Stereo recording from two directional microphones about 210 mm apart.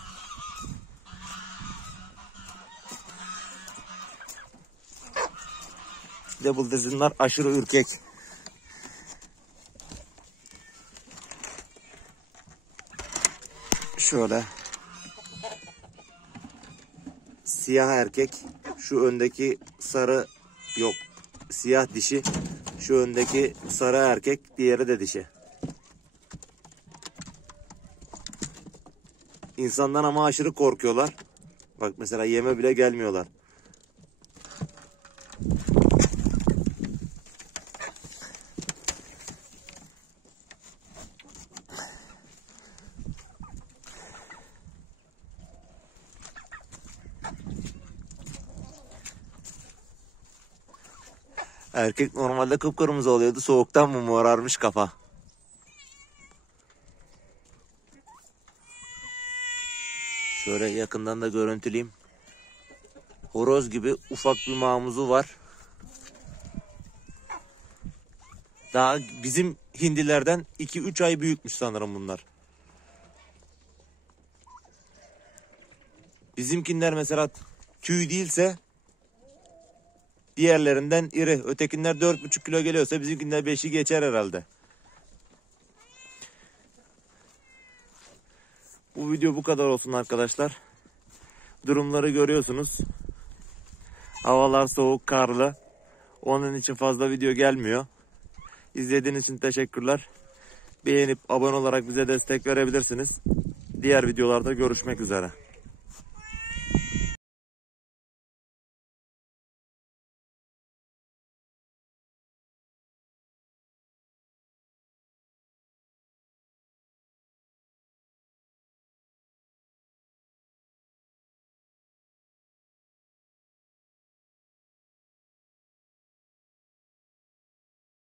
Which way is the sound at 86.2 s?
5° left (ahead or behind).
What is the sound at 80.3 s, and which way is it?
A man's voice, centre (ahead or behind).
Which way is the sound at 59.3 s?
40° left (ahead or behind).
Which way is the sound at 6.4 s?
10° left (ahead or behind).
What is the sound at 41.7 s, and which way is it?
Dog, 15° left (ahead or behind).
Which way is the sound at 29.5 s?
10° right (ahead or behind).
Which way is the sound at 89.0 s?
10° left (ahead or behind).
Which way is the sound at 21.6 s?
10° right (ahead or behind).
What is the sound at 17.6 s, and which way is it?
Speech, 15° right (ahead or behind).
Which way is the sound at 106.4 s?
25° right (ahead or behind).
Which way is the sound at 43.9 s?
10° left (ahead or behind).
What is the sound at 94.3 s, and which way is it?
A man's voice, 10° left (ahead or behind).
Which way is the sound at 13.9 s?
10° right (ahead or behind).